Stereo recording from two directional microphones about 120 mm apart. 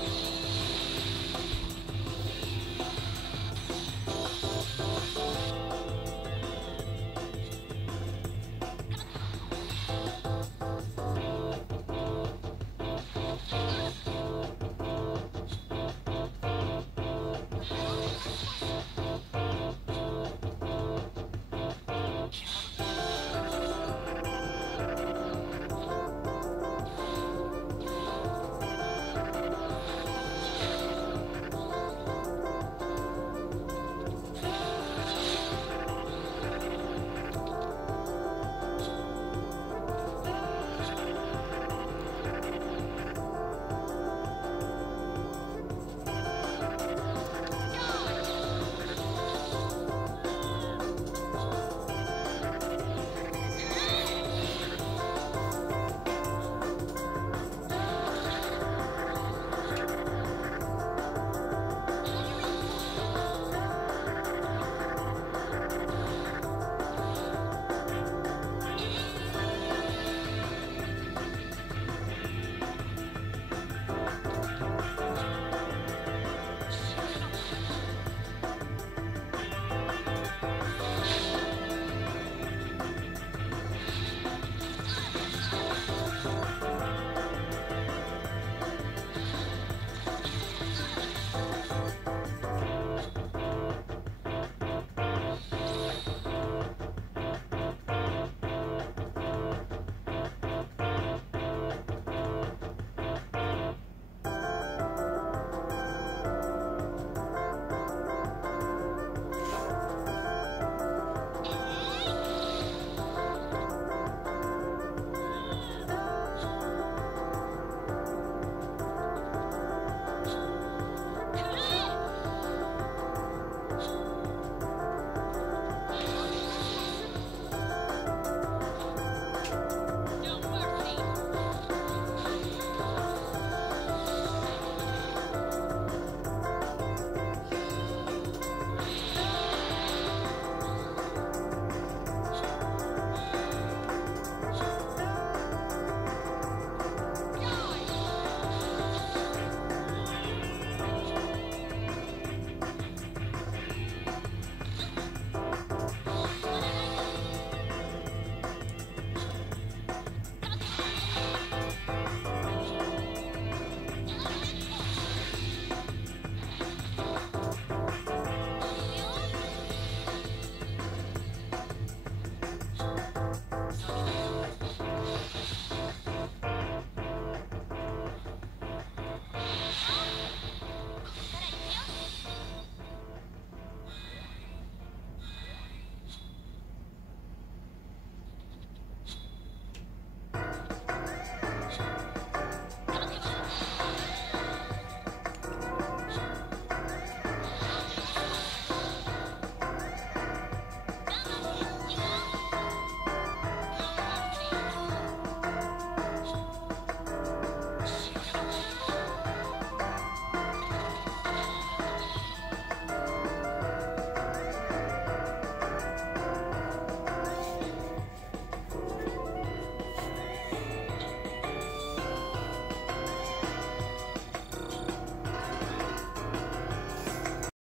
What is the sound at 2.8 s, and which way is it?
Music, centre (ahead or behind).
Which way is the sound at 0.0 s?
Centre (ahead or behind).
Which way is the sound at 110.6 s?
20° right (ahead or behind).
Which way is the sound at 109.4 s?
5° right (ahead or behind).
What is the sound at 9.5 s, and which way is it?
Music, centre (ahead or behind).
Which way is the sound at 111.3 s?
Centre (ahead or behind).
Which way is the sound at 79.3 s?
Centre (ahead or behind).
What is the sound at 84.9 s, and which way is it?
Music, centre (ahead or behind).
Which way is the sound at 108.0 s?
30° right (ahead or behind).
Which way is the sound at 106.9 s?
Centre (ahead or behind).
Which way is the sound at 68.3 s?
Centre (ahead or behind).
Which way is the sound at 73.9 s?
Centre (ahead or behind).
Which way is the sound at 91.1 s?
Centre (ahead or behind).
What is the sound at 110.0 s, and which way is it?
Music, 25° right (ahead or behind).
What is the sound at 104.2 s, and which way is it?
Music, 30° right (ahead or behind).